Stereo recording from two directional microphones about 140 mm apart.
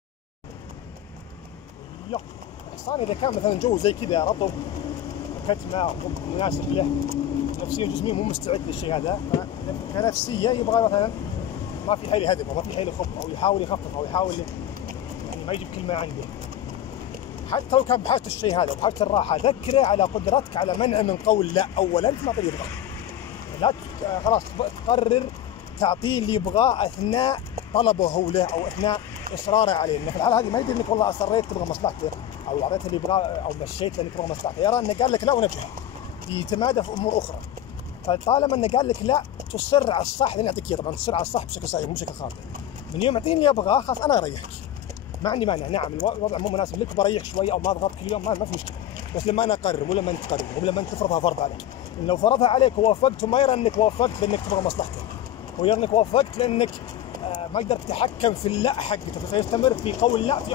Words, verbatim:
يا الحصان اذا كان مثلا جو زي كذا رطب كتمه مناسب له نفسيا جسميا مو مستعد للشيء هذا، فكنفسيه يبغى مثلا ما في حيل يهدم او ما في حيل يخف او يحاول يخفف او يحاول يعني ما يجيب كلمه عنده. حتى لو كان بحاجه الشيء هذا وبحاجه الراحه ذكره على قدرتك على منع من قول لا اولا ما تبغى يبغى. لا خلاص تقرر تعطيه اللي يبغاه اثناء طلبه هو له او اثناء اصراره عليه، لان في الحاله هذه ما يدري انك والله اصريت تبغى مصلحته او اعطيته اللي يبغاه او مشيت لانك تبغى مصلحته، يرى انه قال لك لا ونجح يتمادى في امور اخرى. فطالما انه قال لك لا تصر على الصح، لين يعطيك طبعا تصر على الصح بشكل صحيح مو بشكل خاطئ. من يوم يعطيني اللي ابغاه خلاص انا اريحك. ما عندي مانع، نعم الوضع مو مناسب لك بريح شوي او ما اضغط كل يوم ما, ما في مشكله، بس لما انا اقرر مو لما انت تقرر مو لما انت تفرضها فرض عليك. لان لو فرضها عليك ووافقت وما يرى انك وافقت لانك تبغى مصلحته، هو يرى انك وافقت لانك آه ما قدرت تتحكم في اللا حقته، فسيستمر في قول لا في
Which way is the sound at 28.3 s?
30° left (ahead or behind).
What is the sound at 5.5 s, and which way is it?
Speech, 40° left (ahead or behind).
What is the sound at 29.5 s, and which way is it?
Speech, 50° left (ahead or behind).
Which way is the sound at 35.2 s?
45° left (ahead or behind).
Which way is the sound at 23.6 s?
40° left (ahead or behind).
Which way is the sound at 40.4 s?
40° left (ahead or behind).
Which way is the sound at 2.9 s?
40° left (ahead or behind).